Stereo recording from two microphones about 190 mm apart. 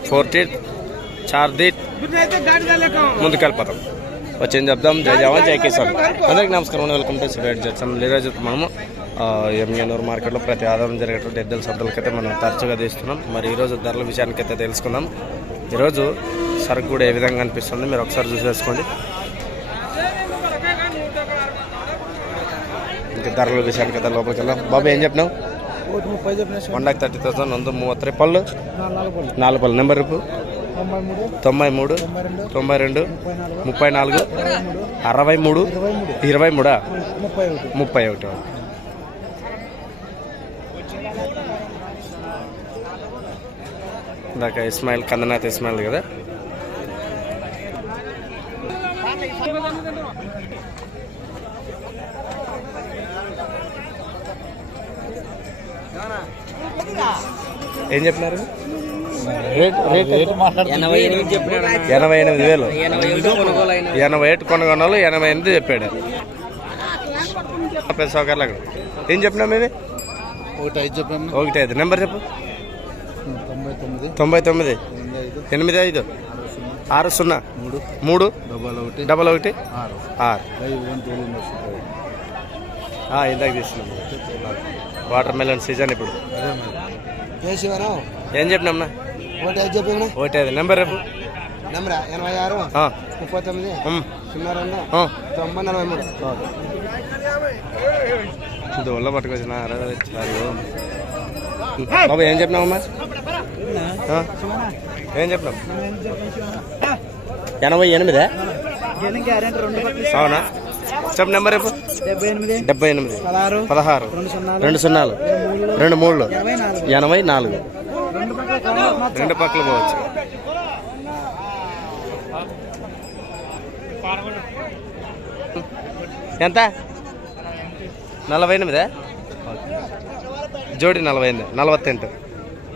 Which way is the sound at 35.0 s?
15° left (ahead or behind).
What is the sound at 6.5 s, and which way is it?
Speech, 5° left (ahead or behind).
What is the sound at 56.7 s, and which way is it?
Chatter, 35° right (ahead or behind).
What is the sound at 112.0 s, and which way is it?
Speech, 45° right (ahead or behind).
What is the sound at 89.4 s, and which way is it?
A man's voice, 40° right (ahead or behind).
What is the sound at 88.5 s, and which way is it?
A man's voice, centre (ahead or behind).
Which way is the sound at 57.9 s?
5° right (ahead or behind).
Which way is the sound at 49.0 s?
55° right (ahead or behind).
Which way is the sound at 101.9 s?
20° right (ahead or behind).